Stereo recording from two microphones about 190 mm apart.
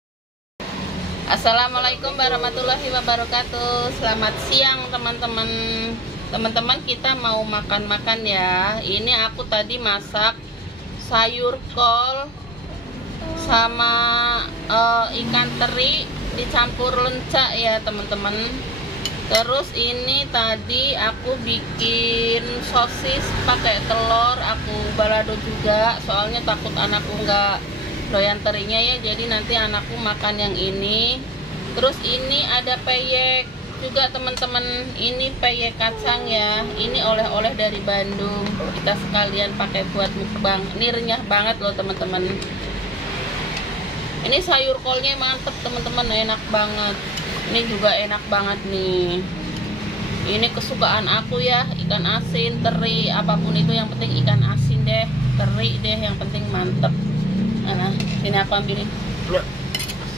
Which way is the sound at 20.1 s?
20° left (ahead or behind).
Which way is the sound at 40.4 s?
25° left (ahead or behind).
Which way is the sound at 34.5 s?
25° left (ahead or behind).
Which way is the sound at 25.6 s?
25° left (ahead or behind).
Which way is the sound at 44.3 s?
25° left (ahead or behind).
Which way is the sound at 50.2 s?
30° left (ahead or behind).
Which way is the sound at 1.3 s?
25° left (ahead or behind).